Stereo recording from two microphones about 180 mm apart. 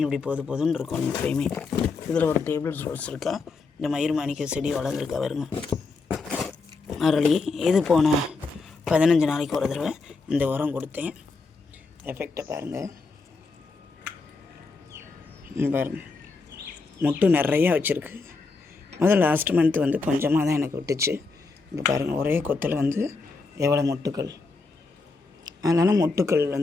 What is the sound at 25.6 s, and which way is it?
Speech, 20° right (ahead or behind).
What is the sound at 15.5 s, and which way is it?
Speech, 10° right (ahead or behind).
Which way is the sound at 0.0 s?
5° right (ahead or behind).